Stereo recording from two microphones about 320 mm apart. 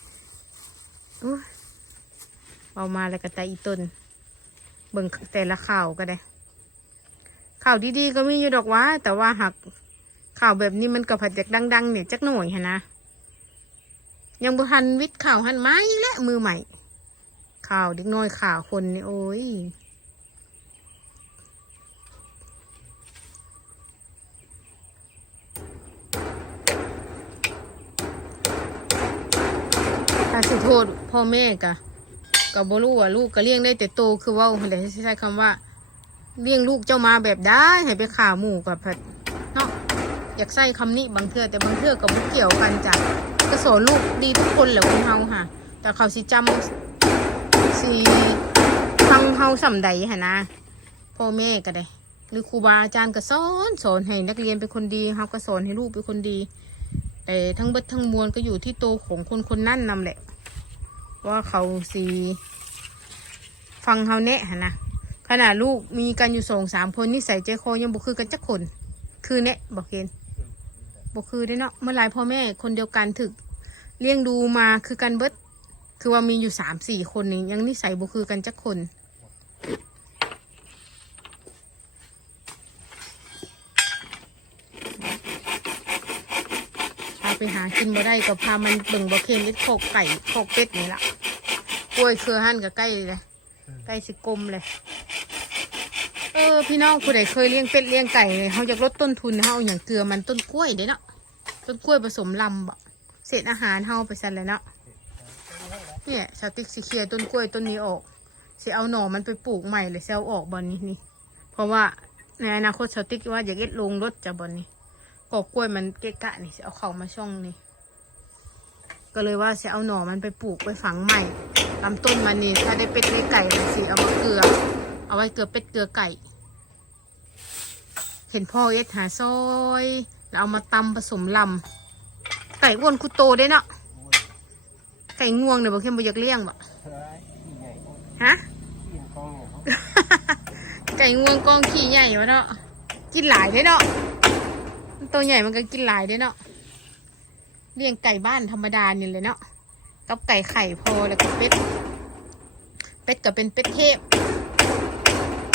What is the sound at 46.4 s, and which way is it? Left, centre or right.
Thump, centre.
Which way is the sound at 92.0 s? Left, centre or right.
Centre.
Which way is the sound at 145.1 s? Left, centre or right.
Centre.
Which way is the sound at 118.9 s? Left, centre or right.
Centre.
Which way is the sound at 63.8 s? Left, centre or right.
Centre.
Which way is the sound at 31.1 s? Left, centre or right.
Centre.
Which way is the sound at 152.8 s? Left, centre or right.
Centre.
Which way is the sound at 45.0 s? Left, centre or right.
Centre.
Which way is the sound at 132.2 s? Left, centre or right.
Centre.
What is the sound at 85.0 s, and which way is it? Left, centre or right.
Wood, centre.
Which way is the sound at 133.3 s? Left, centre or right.
Centre.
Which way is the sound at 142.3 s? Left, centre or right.
Centre.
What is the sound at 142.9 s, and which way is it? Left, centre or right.
Speech, centre.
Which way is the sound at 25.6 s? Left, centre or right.
Centre.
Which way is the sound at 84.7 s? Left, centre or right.
Centre.